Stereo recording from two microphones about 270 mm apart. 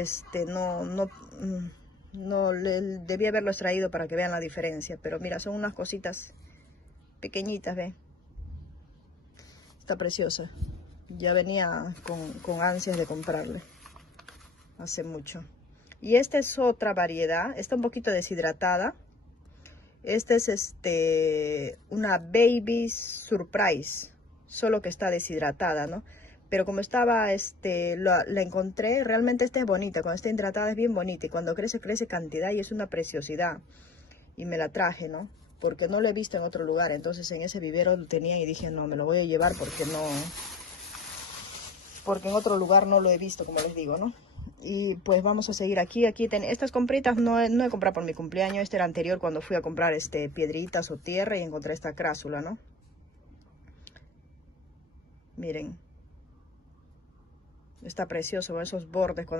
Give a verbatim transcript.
Este, no, no, no le, debía haberlos traído para que vean la diferencia. Pero mira, son unas cositas pequeñitas, ¿ven? Está preciosa. Ya venía con, con ansias de comprarle hace mucho. Y esta es otra variedad. Está un poquito deshidratada. Esta es este una Baby Surprise. Solo que está deshidratada, ¿no? Pero como estaba, este, la, la encontré, realmente esta es bonita. Cuando está hidratada es bien bonita. Y cuando crece, crece cantidad y es una preciosidad. Y me la traje, ¿no? Porque no lo he visto en otro lugar. Entonces en ese vivero lo tenía y dije, no, me lo voy a llevar porque no... Porque en otro lugar no lo he visto, como les digo, ¿no? Y pues vamos a seguir aquí. Aquí ten... Estas compritas no he, no he comprado por mi cumpleaños. Este era anterior cuando fui a comprar este, piedritas o tierra y encontré esta crásula, ¿no? Miren. Está precioso, esos bordes. Cuando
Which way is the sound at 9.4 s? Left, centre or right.
Centre.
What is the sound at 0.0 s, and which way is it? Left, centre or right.
Speech, centre.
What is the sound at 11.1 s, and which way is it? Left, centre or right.
Speech, centre.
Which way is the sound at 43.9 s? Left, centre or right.
Centre.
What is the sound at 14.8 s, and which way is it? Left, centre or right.
Speech, centre.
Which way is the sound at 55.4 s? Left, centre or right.
Centre.